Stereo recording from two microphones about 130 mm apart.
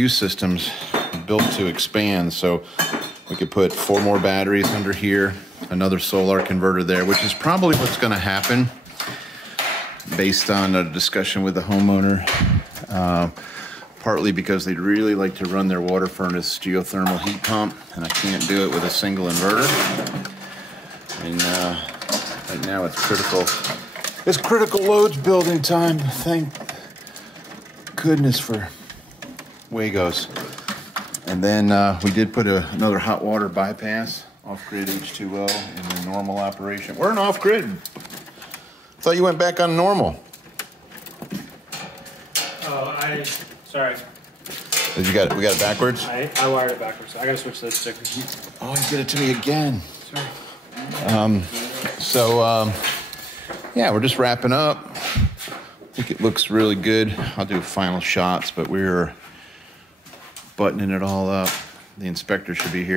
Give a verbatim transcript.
systems built to expand, so we could put four more batteries under here, another solar converter there, which is probably what's going to happen based on a discussion with the homeowner, uh, partly because they'd really like to run their water furnace geothermal heat pump, and I can't do it with a single inverter. And uh, right now it's critical. It's critical loads building time. Thank goodness for Wagos. And then uh, we did put a, another hot water bypass, off-grid H two O in the normal operation. We're in off-grid. I thought you went back on normal. Oh, I, sorry. Did you got it? We got it backwards? I, I wired it backwards. I gotta switch this sticker. Oh, you did it to me again. Sorry. Um, so, um, yeah, we're just wrapping up. I think it looks really good. I'll do final shots, but we're buttoning it all up. The inspector should be here.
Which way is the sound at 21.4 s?
15° right (ahead or behind).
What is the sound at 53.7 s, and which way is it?
Speech, 10° right (ahead or behind).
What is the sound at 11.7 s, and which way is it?
Speech, 45° left (ahead or behind).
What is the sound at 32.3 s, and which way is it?
Speech, 30° left (ahead or behind).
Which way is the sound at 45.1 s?
Centre (ahead or behind).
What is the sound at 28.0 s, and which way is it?
Speech, 5° left (ahead or behind).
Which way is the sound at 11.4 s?
25° left (ahead or behind).